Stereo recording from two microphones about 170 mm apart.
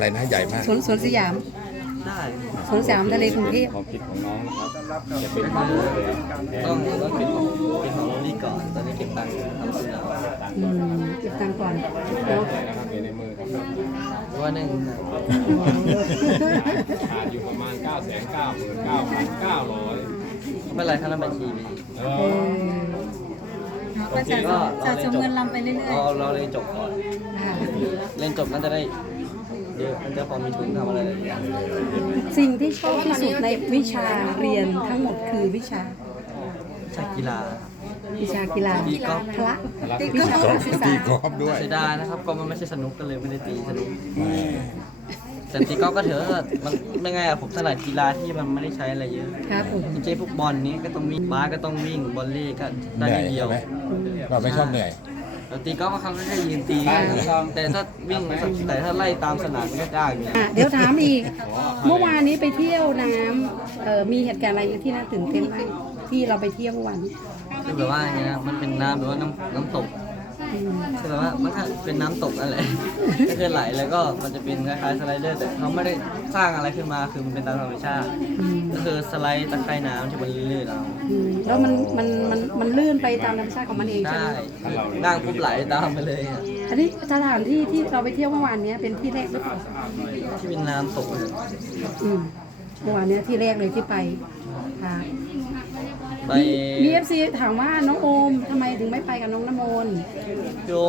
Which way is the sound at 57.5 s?
Centre (ahead or behind).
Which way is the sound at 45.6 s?
Centre (ahead or behind).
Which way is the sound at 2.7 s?
70° right (ahead or behind).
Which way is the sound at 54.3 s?
65° left (ahead or behind).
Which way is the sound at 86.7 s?
35° right (ahead or behind).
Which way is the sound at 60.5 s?
60° right (ahead or behind).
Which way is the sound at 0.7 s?
65° right (ahead or behind).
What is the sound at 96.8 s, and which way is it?
A woman's voice, 60° right (ahead or behind).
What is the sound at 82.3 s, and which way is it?
A woman's voice, 40° right (ahead or behind).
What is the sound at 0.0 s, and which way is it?
Speech, 50° left (ahead or behind).